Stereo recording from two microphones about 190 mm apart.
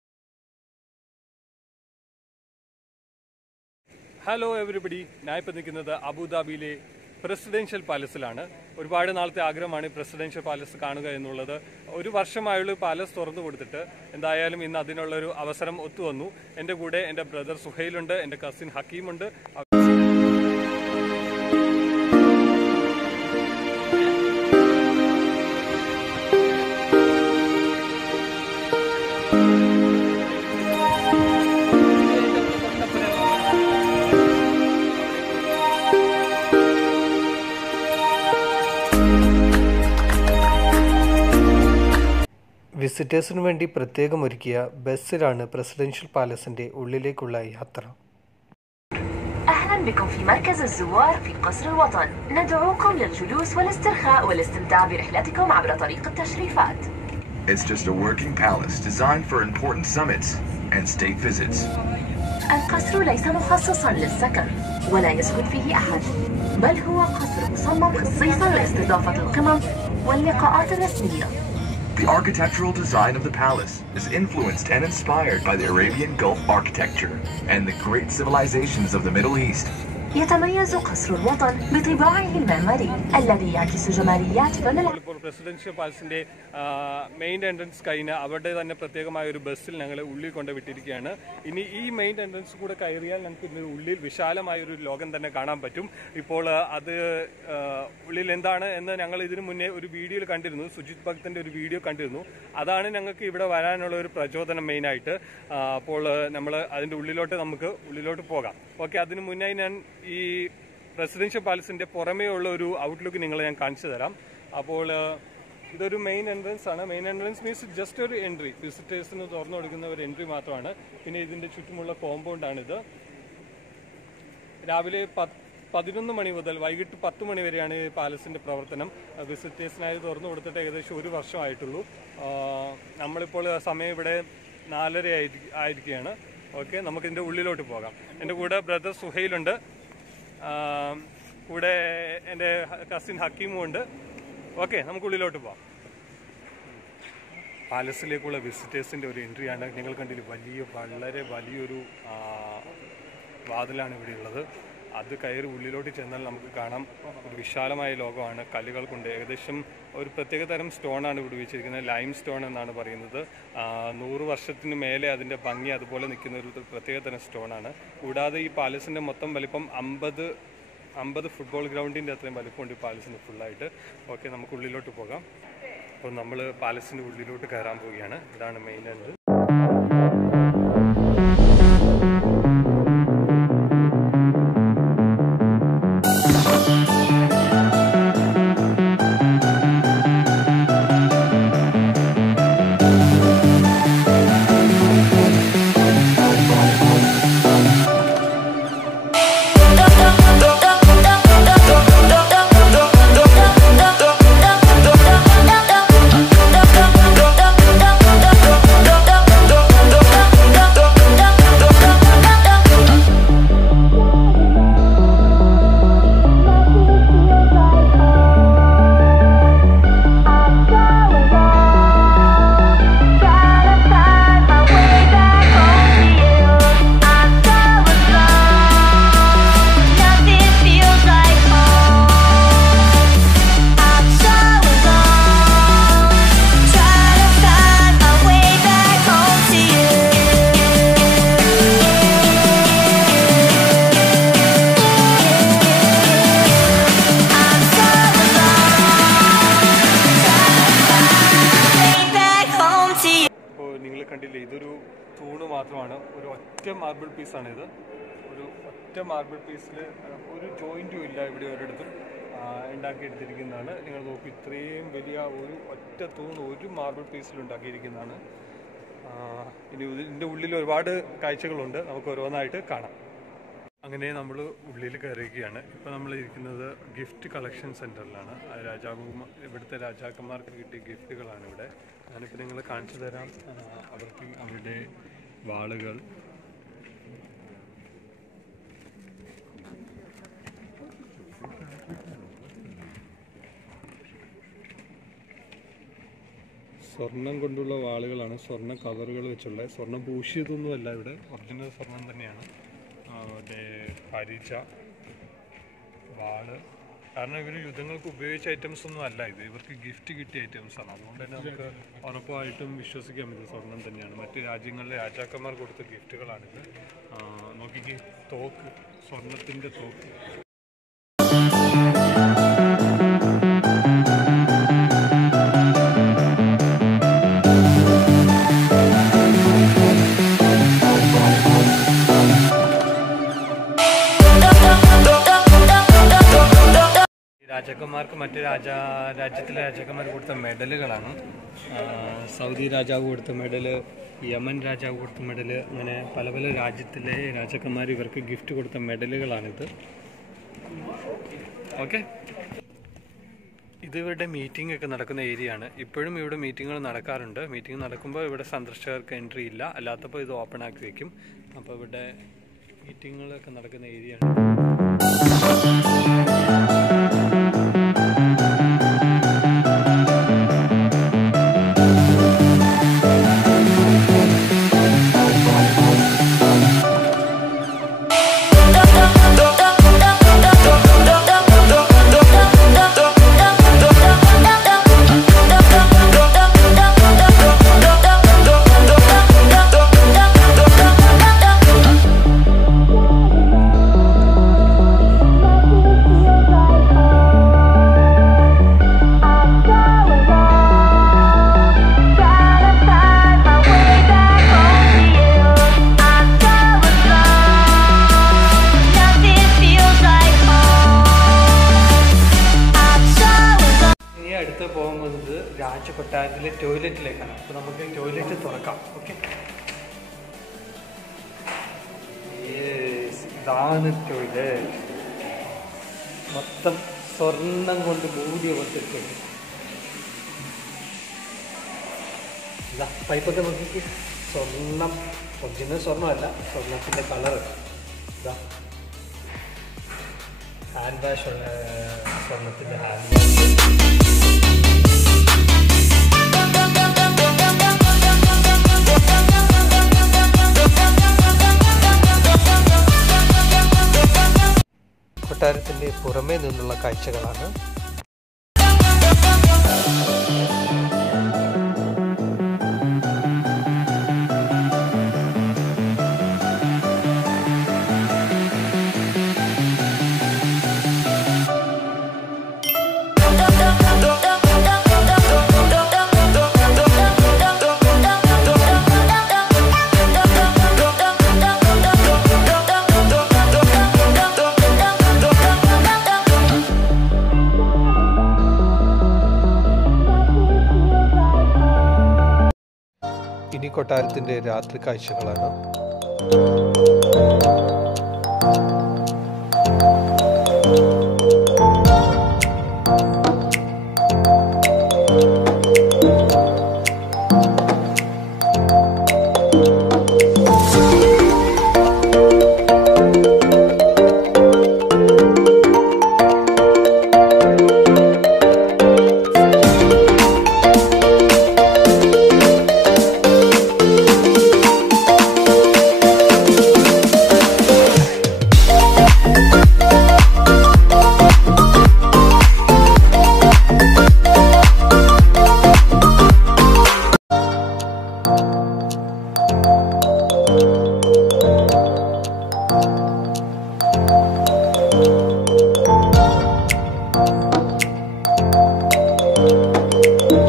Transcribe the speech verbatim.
Hello everybody, ഞാൻ ഇപ്പോൾ നിൽക്കുന്നത് അബുദാബിയിലെ പ്രസിഡൻഷ്യൽ പാലസിലാണ്. ഒരുപാട് നാളത്തെ ആഗ്രഹമാണ് ഈ പ്രസിഡൻഷ്യൽ പാലസ് കാണുക എന്നുള്ളത്. ഒരു വർഷമായുള്ള പാലസ് തുറന്നു കൊടുത്തിട്ട് എന്തായാലും ഇന്ന് അതിനുള്ളൊരു അവസരം ഒത്തുവന്നു. എൻ്റെ കൂടെ എൻ്റെ ബ്രദർ സുഹൈലുണ്ട്, എൻ്റെ കസിൻ ഹക്കീമുണ്ട്. വിസിറ്റേഴ്സിനു വേണ്ടി പ്രത്യേകം ഒരുക്കിയ ബസ്സിലാണ് പ്രസിഡൻഷ്യൽ പാലസിന്റെ ഉള്ളിലേക്കുള്ള യാത്ര. أهلا بكم في مركز الزوار في قصر الوطن. ندعوكم للجلوس والاسترخاء والاستمتاع برحلتكم عبر طريق التشريفات. It's just a working palace designed for important summits and state visits. القصر ليس مخصصا للسكن ولا يسكن فيه أحد، بل هو قصر مصمم خصيصا لاستضافة القمم واللقاءات الرسمية. The architectural design of the palace is influenced and inspired by the Arabian Gulf architecture and the great civilizations of the Middle East. يتميز قصر الوطن بطباعه المعماري الذي يعكس جماليات فن العالم. Presidential പാലസിന്റെ main entrance കഴിഞ്ഞ് അവിടെ തന്നെ പ്രത്യേകമായ ഒരു ബസ്സിൽ ഞങ്ങൾ ഉള്ളിൽ കൊണ്ടുവിട്ടിരിക്കുകയാണ്. ഇനി ഈ മെയിൻ എൻട്രൻസ് കൂടെ കയറിയാൽ നമുക്ക് ഇന്ന് ഉള്ളിൽ വിശാലമായ ഒരു ലോകം തന്നെ കാണാൻ പറ്റും. ഇപ്പോൾ അത് ഉള്ളിൽ എന്താണ് എന്ന് ഞങ്ങൾ ഇതിനു മുന്നേ ഒരു വീഡിയോയിൽ കണ്ടിരുന്നു, സുജിത് ഭക്തന്റെ ഒരു വീഡിയോ കണ്ടിരുന്നു. അതാണ് ഞങ്ങൾക്ക് ഇവിടെ വരാനുള്ള ഒരു പ്രചോദനം മെയിനായിട്ട്. അപ്പോൾ നമ്മൾ അതിൻ്റെ ഉള്ളിലോട്ട് നമുക്ക് ഉള്ളിലോട്ട് പോകാം. ഓക്കെ, അതിനു മുന്നേ ഞാൻ ഈ പ്രസിഡൻഷ്യൽ പാലസിന്റെ പുറമേ ഉള്ള ഒരു ഔട്ട്ലുക്ക് നിങ്ങളെ ഞാൻ കാണിച്ചു തരാം. അപ്പോൾ ഇതൊരു മെയിൻ എൻട്രൻസ് ആണ്. മെയിൻ എൻട്രൻസ് മീൻസ് ജസ്റ്റ് ഒരു എൻട്രി, വിസിറ്റേഴ്സിന് തുറന്നു കൊടുക്കുന്ന ഒരു എൻട്രി മാത്രമാണ്. പിന്നെ ഇതിന്റെ ചുറ്റുമുള്ള കോമ്പൗണ്ടാണിത്. രാവിലെ പതിനൊന്ന് മണി മുതൽ വൈകിട്ട് പത്ത് മണി വരെയാണ് ഈ പാലസിന്റെ പ്രവർത്തനം. വിസിറ്റേഴ്സിനായി തുറന്നു കൊടുത്തിട്ട് ഏകദേശം ഒരു വർഷമായിട്ടുള്ളൂ. നമ്മളിപ്പോൾ സമയം ഇവിടെ നാലര ആയിരിക്കുകയാണ്. ഓക്കെ, നമുക്കിതിൻ്റെ ഉള്ളിലോട്ട് പോകാം. എൻ്റെ കൂടെ ബ്രദർ സുഹൈലുണ്ട്, കൂടെ എൻ്റെ കസിൻ ഹക്കീമും ഉണ്ട്. ഓക്കെ, നമുക്ക് ഉള്ളിലോട്ട് പോകാം. പാലസിലേക്കുള്ള വിസിറ്റേഴ്സിൻ്റെ ഒരു എൻട്രിയാണ്. നിങ്ങൾ കണ്ടില്ല, വലിയ വളരെ വലിയൊരു വാതിലാണ് ഇവിടെ ഉള്ളത്. അത് കയറി ഉള്ളിലോട്ട് ചെന്നാൽ നമുക്ക് കാണാം ഒരു വിശാലമായ ലോകമാണ്. കല്ലുകൾ കൊണ്ട് ഏകദേശം ഒരു പ്രത്യേക തരം സ്റ്റോണാണ് ഇവിടെ വെച്ചിരിക്കുന്നത്. ലൈം സ്റ്റോൺ എന്നാണ് പറയുന്നത്. നൂറ് വർഷത്തിന് മേലെ അതിൻ്റെ ഭംഗി അതുപോലെ നിൽക്കുന്ന ഒരു പ്രത്യേക തരം സ്റ്റോണാണ്. കൂടാതെ ഈ പാലസിൻ്റെ മൊത്തം വലിപ്പം അമ്പത് അമ്പത് ഫുട്ബോൾ ഗ്രൗണ്ടിൻ്റെ അത്രയും വലിപ്പമുണ്ട് ഈ പാലസിന് ഫുള്ളായിട്ട്. ഓക്കെ, നമുക്ക് ഉള്ളിലോട്ട് പോകാം. അപ്പോൾ നമ്മൾ പാലസിൻ്റെ ഉള്ളിലോട്ട് കയറാൻ പോവുകയാണ്. ഇതാണ് മെയിൻ എൻട്രൻസ്. ഇതൊരു തൂണ് മാത്രമാണ്, ഒരു ഒറ്റ മാർബിൾ പീസാണിത്. ഒരു ഒറ്റ മാർബിൾ പീസിൽ ഒരു ജോയിൻറ്റും ഇല്ല ഇവിടെ ഒരിടത്തും ഉണ്ടാക്കിയെടുത്തിരിക്കുന്നതാണ്. നിങ്ങൾ നോക്കി, ഇത്രയും വലിയ ഒരു ഒറ്റ തൂണ് ഒരു മാർബിൾ പീസിൽ ഉണ്ടാക്കിയിരിക്കുന്നതാണ്. ഇനി ഇതിൻ്റെ ഉള്ളിൽ ഒരുപാട് കാഴ്ചകളുണ്ട്, നമുക്ക് ഓരോന്നായിട്ട് കാണാം. അങ്ങനെ നമ്മൾ ഉള്ളിൽ കയറിയിരിക്കുകയാണ്. ഇപ്പോൾ നമ്മൾ ഇരിക്കുന്നത് ഗിഫ്റ്റ് കളക്ഷൻ സെൻറ്ററിലാണ്. രാജാകുമാർ ഇവിടുത്തെ രാജാക്കന്മാർക്ക് കിട്ടിയ ഗിഫ്റ്റുകളാണ് ഇവിടെ. ഞാനിപ്പോൾ നിങ്ങളെ കാണിച്ചു തരാം. അവർക്ക് അവരുടെ വാളുകൾ, സ്വർണം കൊണ്ടുള്ള വാളുകളാണ്, സ്വർണ്ണ കവറുകൾ വെച്ചുള്ള. സ്വർണ്ണം പൂശിയതൊന്നുമല്ല, ഇവിടെ ഒറിജിനൽ സ്വർണം തന്നെയാണ്. ഹരിച്ച വാള്, കാരണം ഇവർ യുദ്ധങ്ങൾക്ക് ഉപയോഗിച്ച ഐറ്റംസ് ഒന്നും അല്ല ഇത്, ഇവർക്ക് ഗിഫ്റ്റ് കിട്ടിയ ഐറ്റംസ് ആണ്. അതുകൊണ്ട് തന്നെ നമുക്ക് ഉറപ്പായിട്ടും വിശ്വസിക്കാൻ പറ്റും സ്വർണം തന്നെയാണ്. മറ്റ് രാജ്യങ്ങളിലെ രാജാക്കന്മാർ കൊടുത്ത ഗിഫ്റ്റുകളാണിത്. നോക്കിക്ക്, തോക്ക്, സ്വർണത്തിൻ്റെ തോക്ക്. രാജാക്കന്മാർക്ക് മറ്റ് രാജാ രാജ്യത്തിലെ രാജാക്കന്മാർ കൊടുത്ത മെഡലുകളാണ്. സൗദി രാജാവ് കൊടുത്ത മെഡല്, യമൻ രാജാവ് കൊടുത്ത മെഡല്, അങ്ങനെ പല പല രാജ്യത്തിലെ രാജാക്കന്മാർ ഇവർക്ക് ഗിഫ്റ്റ് കൊടുത്ത മെഡലുകളാണിത്. ഓക്കെ, ഇത് ഇവരുടെ മീറ്റിംഗ് ഒക്കെ നടക്കുന്ന ഏരിയ ആണ്. ഇപ്പോഴും ഇവിടെ മീറ്റിങ്ങുകൾ നടക്കാറുണ്ട്. മീറ്റിംഗ് നടക്കുമ്പോൾ ഇവിടെ സന്ദർശകർക്ക് എൻട്രി ഇല്ല, അല്ലാത്തപ്പോൾ ഇത് ഓപ്പൺ ആക്കി വയ്ക്കും. അപ്പോൾ ഇവിടെ മീറ്റിങ്ങുകളൊക്കെ നടക്കുന്ന ഏരിയ ആണ്. പോകുന്നത് രാജകൊട്ടാരത്തിലെ ടോയ്ലറ്റിലേക്കാണ്. അപ്പോൾ നമുക്ക് ടോയ്ലറ്റ് തുറക്കാം. ഓക്കെ, ഇതാണ് ടോയ്ലറ്റ്. മൊത്തം സ്വർണം കൊണ്ട് മൂടിയ കൊടുത്തിട്ട് ഇതാ പൈപ്പൊക്കെ നോക്കിക്ക്. സ്വർണം, ഒറിജിനൽ സ്വർണ്ണമല്ല, സ്വർണത്തിൻ്റെ കളർ. ഇതാ ഹാൻഡ് വാഷ് ഉള്ള സ്വർണത്തിൻ്റെ ഹാൻഡ് വാഷ്. കൊട്ടാരത്തിൻ്റെ പുറമേ നിന്നുള്ള കാഴ്ചകളാണ്. ഇനി കൊട്ടാരത്തിൻ്റെ രാത്രി കാഴ്ചകളാണ്.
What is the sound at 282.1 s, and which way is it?
Speech, 15° left (ahead or behind).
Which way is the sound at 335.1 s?
Centre (ahead or behind).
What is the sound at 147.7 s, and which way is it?
Speech, 5° left (ahead or behind).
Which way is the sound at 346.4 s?
5° left (ahead or behind).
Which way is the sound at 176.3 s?
5° left (ahead or behind).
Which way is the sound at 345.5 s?
45° left (ahead or behind).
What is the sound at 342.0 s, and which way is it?
A man's voice, 40° left (ahead or behind).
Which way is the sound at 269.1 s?
15° right (ahead or behind).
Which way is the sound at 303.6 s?
45° left (ahead or behind).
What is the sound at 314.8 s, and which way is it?
Speech, 5° left (ahead or behind).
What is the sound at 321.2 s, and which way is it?
Music, centre (ahead or behind).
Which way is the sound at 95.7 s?
10° left (ahead or behind).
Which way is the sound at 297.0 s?
35° left (ahead or behind).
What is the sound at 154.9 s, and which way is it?
Speech, 15° left (ahead or behind).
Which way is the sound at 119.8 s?
25° left (ahead or behind).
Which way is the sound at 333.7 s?
Centre (ahead or behind).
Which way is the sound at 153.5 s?
10° left (ahead or behind).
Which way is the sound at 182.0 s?
Centre (ahead or behind).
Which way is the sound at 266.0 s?
10° left (ahead or behind).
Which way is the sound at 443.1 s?
Centre (ahead or behind).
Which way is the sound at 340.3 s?
15° left (ahead or behind).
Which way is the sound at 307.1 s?
5° left (ahead or behind).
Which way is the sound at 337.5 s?
5° left (ahead or behind).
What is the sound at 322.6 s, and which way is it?
Music, centre (ahead or behind).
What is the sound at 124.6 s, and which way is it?
A man's voice, 30° left (ahead or behind).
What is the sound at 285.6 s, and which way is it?
Speech, 35° left (ahead or behind).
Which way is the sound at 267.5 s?
10° right (ahead or behind).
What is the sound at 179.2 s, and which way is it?
Music, centre (ahead or behind).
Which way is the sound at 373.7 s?
Centre (ahead or behind).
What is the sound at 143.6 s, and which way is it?
Speech, 10° left (ahead or behind).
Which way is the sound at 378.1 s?
Centre (ahead or behind).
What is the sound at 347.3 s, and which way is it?
Speech, 50° left (ahead or behind).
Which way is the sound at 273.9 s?
Centre (ahead or behind).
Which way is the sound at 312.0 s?
25° left (ahead or behind).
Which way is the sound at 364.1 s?
Centre (ahead or behind).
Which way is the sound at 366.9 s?
Centre (ahead or behind).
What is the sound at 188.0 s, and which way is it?
Music, centre (ahead or behind).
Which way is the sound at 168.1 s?
10° left (ahead or behind).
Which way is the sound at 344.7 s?
Centre (ahead or behind).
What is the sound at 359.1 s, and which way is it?
Music, 5° left (ahead or behind).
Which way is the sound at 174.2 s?
10° left (ahead or behind).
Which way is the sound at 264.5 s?
15° left (ahead or behind).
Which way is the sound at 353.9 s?
Centre (ahead or behind).